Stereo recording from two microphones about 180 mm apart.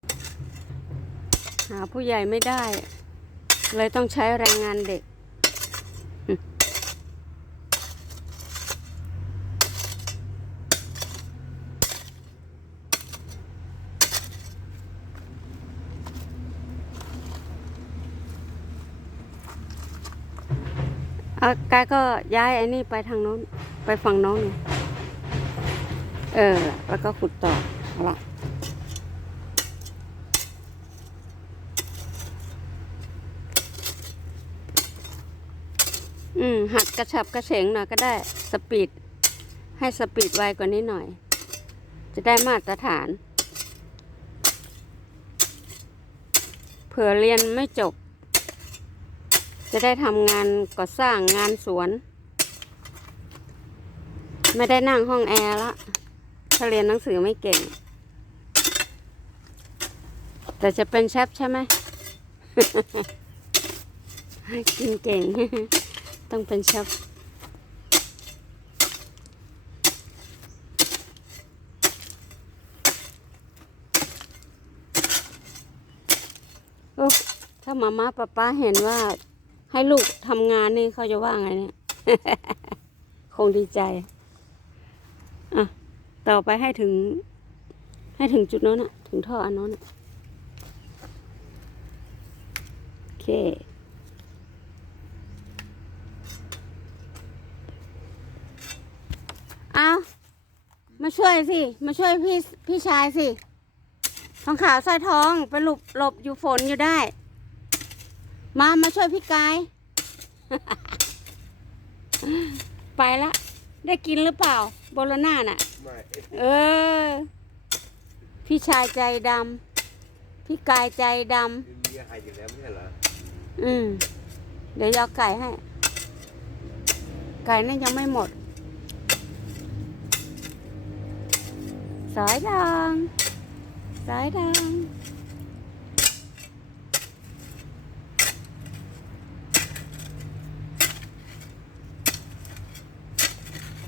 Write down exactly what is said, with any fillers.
หาผู้ใหญ่ไม่ได้เลยต้องใช้แรงงานเด็กอากายก็ย้ายไอ้นี่ไปทางโน้นไปฝั่งโน้นนี่เออแล้วก็ขุดต่อเอาละอืมหัดกระฉับกระเฉงหน่อยก็ได้สปีดให้สปีดไวกว่านี้หน่อยจะได้มาตรฐานเผื่อเรียนไม่จบจะได้ทำงานก่อสร้างงานสวนไม่ได้นั่งห้องแอร์ละถ้าเรียนหนังสือไม่เก่งแต่จะเป็นเชฟใช่ไหม กินเก่ง ต้องเป็นเชฟโอ้ถ้ามาม่าป๊าป๊าเห็นว่าให้ลูกทำงานนี่เขาจะว่าไงเนี่ย คงดีใจอ่ะต่อไปให้ถึงให้ถึงจุดโน้นอะถึงท่ออันโน้นโอเคเอามาช่วยสิมาช่วยพี่พี่ชายสิทองขาวสร้อยทองไปหลบหลบอยู่ฝนอยู่ได้มามาช่วยพี่กาย ไปละได้กินหรือเปล่าโบโลน่าน่ะไม่เออพี่ชายใจดำพี่กายใจดำมีไก่อยู่แล้วไม่ใช่เหรออืมเดี๋ยวเอาไก่ให้ไก่นั่นยังไม่หมดสายทางสายทาง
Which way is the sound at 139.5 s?
50° left (ahead or behind).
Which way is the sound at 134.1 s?
20° left (ahead or behind).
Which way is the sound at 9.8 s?
20° right (ahead or behind).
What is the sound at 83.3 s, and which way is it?
Speech, 20° left (ahead or behind).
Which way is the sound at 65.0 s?
15° right (ahead or behind).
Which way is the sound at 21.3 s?
5° right (ahead or behind).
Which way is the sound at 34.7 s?
15° right (ahead or behind).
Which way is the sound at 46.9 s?
10° left (ahead or behind).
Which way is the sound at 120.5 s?
20° left (ahead or behind).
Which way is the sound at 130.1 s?
45° left (ahead or behind).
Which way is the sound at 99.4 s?
20° left (ahead or behind).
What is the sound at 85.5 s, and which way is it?
Speech, 40° left (ahead or behind).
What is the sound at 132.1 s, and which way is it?
Speech, 10° left (ahead or behind).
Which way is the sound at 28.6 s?
40° right (ahead or behind).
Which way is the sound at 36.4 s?
5° left (ahead or behind).